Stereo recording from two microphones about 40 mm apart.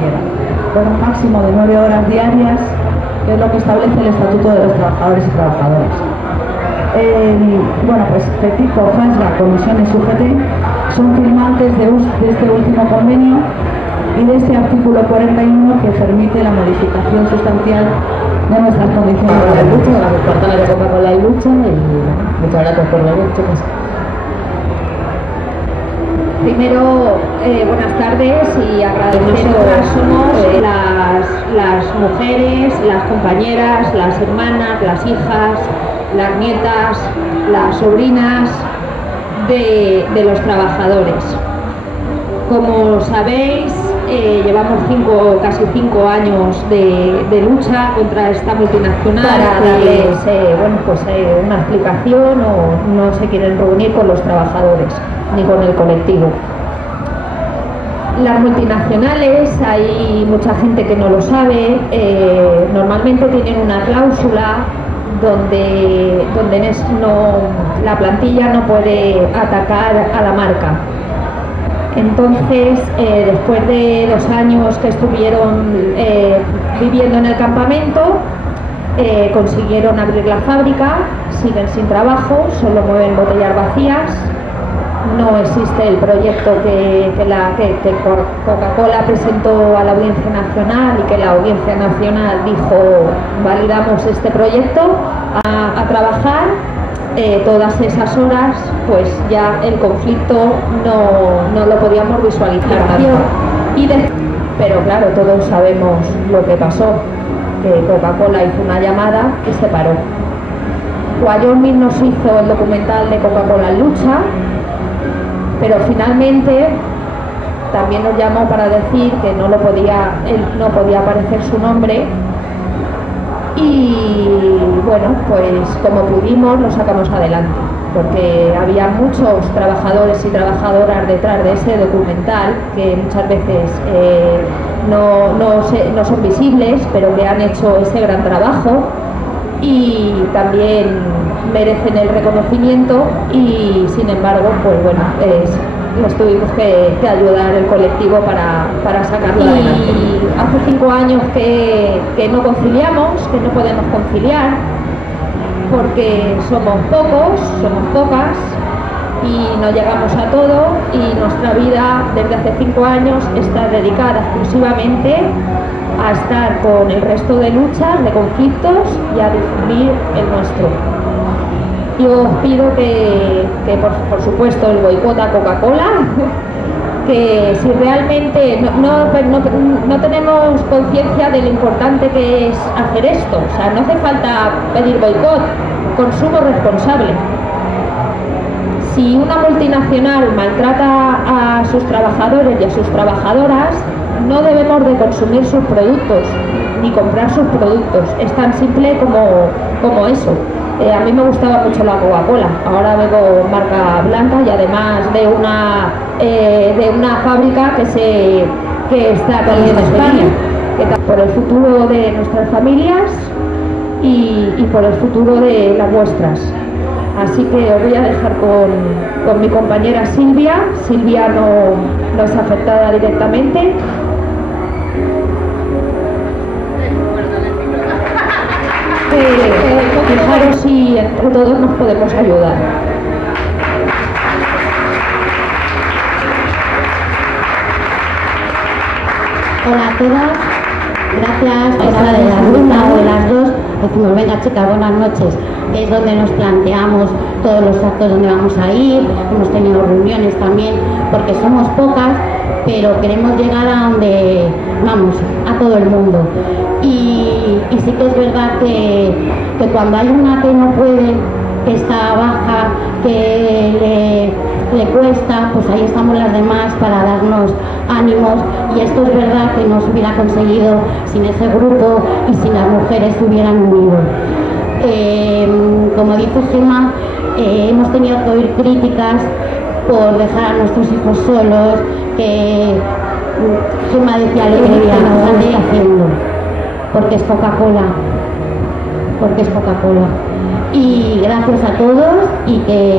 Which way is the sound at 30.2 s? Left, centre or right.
Right.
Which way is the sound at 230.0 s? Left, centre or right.
Right.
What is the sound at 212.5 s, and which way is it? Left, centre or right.
A man's voice, right.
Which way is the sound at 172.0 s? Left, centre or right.
Centre.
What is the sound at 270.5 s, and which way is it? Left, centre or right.
A woman's voice, right.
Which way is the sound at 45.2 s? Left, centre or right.
Right.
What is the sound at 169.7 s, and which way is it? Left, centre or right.
A woman's voice, right.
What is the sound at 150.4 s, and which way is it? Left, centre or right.
A woman's voice, centre.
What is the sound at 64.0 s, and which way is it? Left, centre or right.
A woman's voice, right.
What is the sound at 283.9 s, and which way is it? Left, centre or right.
A woman's voice, right.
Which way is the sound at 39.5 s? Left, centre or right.
Right.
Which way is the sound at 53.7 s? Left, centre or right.
Right.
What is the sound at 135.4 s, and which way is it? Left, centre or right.
A woman's voice, right.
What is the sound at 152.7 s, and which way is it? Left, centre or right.
A woman's voice, right.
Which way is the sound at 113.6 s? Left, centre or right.
Right.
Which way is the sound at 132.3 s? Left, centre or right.
Right.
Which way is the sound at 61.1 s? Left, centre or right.
Right.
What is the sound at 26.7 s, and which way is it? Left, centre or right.
A woman's voice, right.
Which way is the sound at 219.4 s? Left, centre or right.
Right.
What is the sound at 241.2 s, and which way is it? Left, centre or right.
A woman's voice, right.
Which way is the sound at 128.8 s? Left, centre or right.
Right.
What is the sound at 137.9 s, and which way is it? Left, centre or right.
A woman's voice, centre.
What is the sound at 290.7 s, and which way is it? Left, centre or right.
A woman's voice, right.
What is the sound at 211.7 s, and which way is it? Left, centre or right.
A woman's voice, centre.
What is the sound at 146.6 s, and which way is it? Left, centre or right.
A woman's voice, right.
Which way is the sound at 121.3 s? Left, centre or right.
Right.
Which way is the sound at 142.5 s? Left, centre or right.
Right.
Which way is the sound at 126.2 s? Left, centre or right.
Right.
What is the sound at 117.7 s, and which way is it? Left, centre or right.
A woman's voice, right.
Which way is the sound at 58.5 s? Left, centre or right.
Right.